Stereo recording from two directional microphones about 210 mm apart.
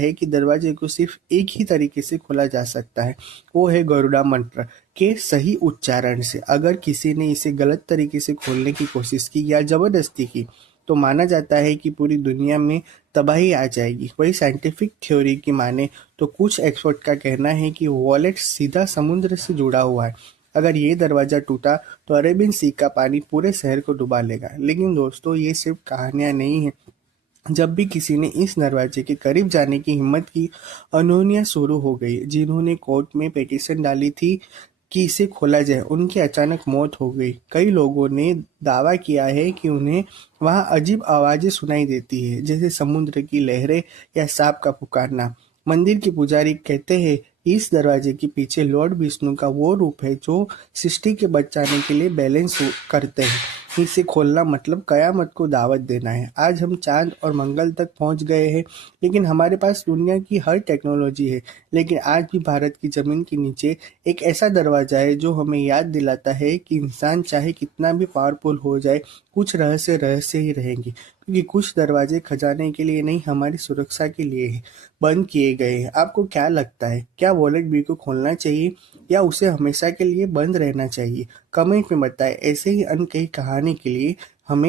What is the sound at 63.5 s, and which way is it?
Speech, 35° right (ahead or behind).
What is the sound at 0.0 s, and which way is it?
Speech, 35° right (ahead or behind).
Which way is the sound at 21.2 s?
35° right (ahead or behind).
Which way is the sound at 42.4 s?
35° right (ahead or behind).